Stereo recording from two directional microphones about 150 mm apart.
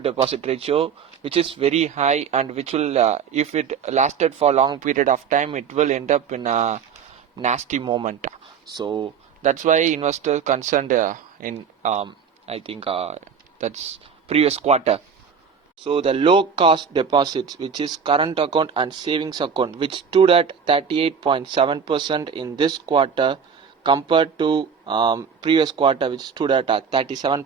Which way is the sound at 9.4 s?
55° right (ahead or behind).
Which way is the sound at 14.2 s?
40° right (ahead or behind).